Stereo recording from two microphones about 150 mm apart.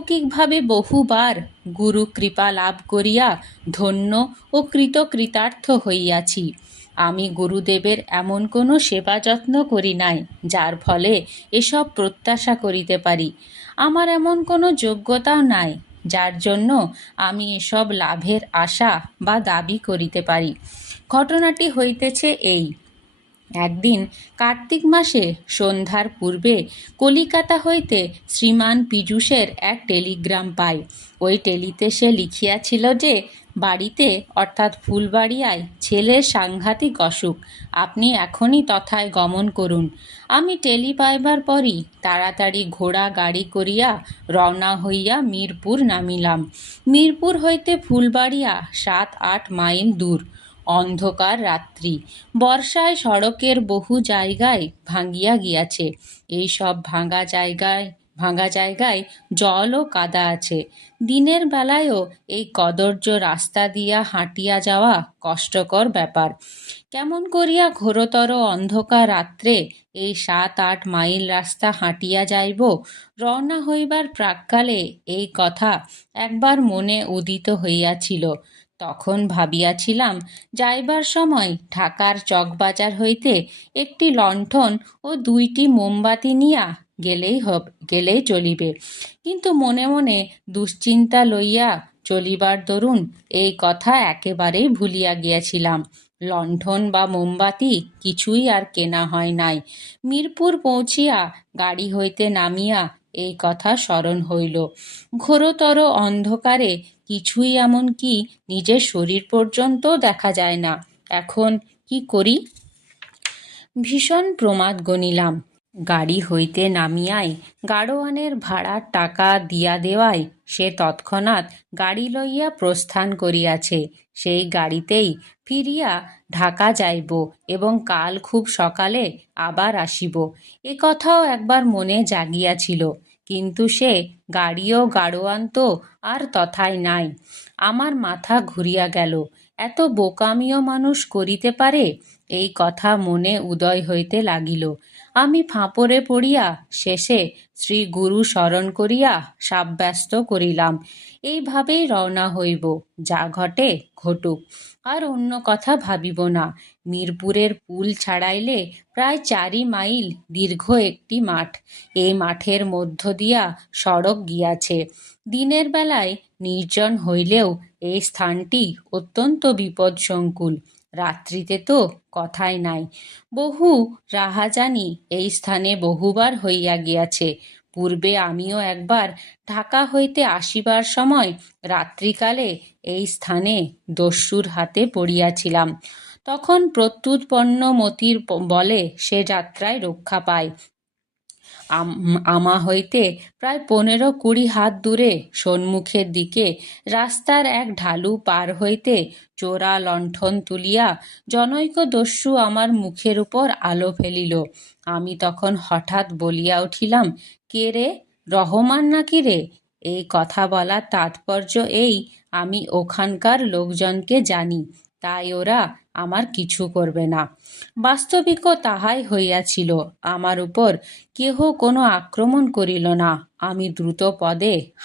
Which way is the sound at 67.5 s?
35° right (ahead or behind).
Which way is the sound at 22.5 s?
15° right (ahead or behind).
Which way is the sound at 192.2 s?
20° right (ahead or behind).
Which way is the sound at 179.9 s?
25° right (ahead or behind).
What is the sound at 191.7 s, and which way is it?
Speech, 30° right (ahead or behind).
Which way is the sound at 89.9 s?
25° right (ahead or behind).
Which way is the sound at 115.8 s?
10° right (ahead or behind).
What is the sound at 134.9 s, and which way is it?
A woman's voice, 20° right (ahead or behind).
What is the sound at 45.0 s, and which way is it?
Speech, 30° right (ahead or behind).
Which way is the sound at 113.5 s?
35° right (ahead or behind).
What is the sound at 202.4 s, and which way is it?
A woman's voice, 25° right (ahead or behind).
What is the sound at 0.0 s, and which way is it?
A woman's voice, 25° right (ahead or behind).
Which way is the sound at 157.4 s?
25° right (ahead or behind).